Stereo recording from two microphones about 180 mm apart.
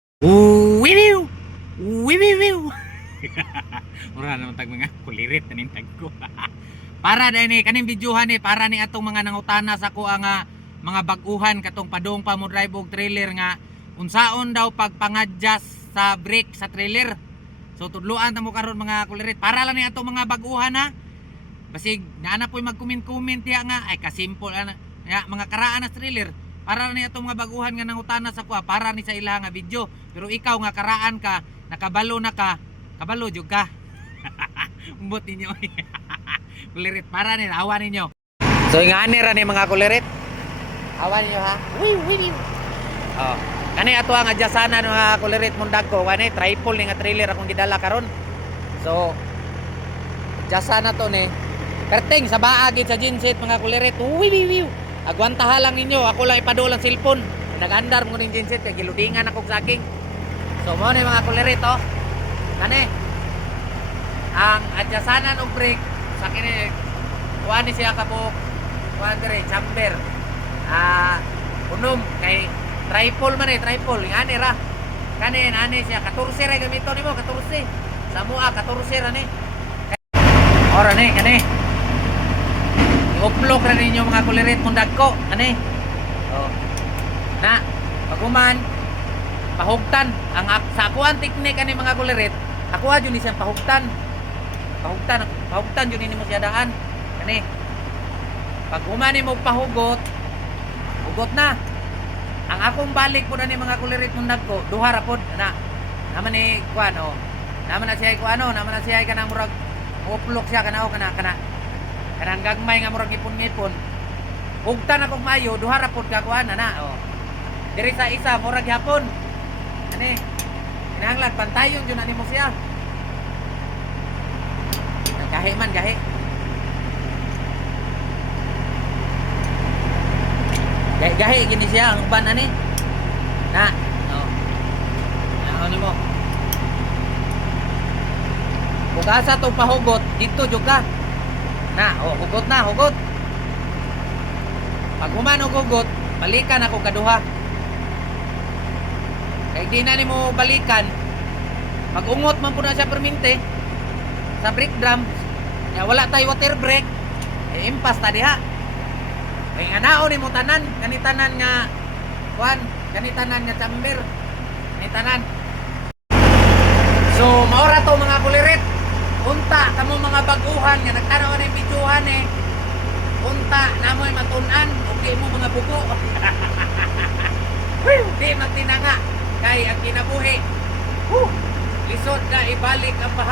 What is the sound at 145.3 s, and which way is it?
Speech, 25° right (ahead or behind).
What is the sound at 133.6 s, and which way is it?
Speech, 20° right (ahead or behind).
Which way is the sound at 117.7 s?
10° right (ahead or behind).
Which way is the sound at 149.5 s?
25° right (ahead or behind).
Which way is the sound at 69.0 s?
15° right (ahead or behind).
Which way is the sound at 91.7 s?
5° right (ahead or behind).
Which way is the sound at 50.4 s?
20° right (ahead or behind).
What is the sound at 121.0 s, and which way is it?
Speech, 15° right (ahead or behind).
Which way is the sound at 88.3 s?
15° left (ahead or behind).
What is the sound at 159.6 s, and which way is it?
Speech, 10° right (ahead or behind).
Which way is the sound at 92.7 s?
10° right (ahead or behind).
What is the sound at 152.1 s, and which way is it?
Speech, 25° right (ahead or behind).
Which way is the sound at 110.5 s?
15° right (ahead or behind).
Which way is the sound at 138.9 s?
25° right (ahead or behind).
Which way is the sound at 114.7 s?
10° right (ahead or behind).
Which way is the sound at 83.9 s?
Centre (ahead or behind).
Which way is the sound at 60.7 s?
20° right (ahead or behind).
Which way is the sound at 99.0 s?
Centre (ahead or behind).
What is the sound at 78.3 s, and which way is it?
Speech, 10° right (ahead or behind).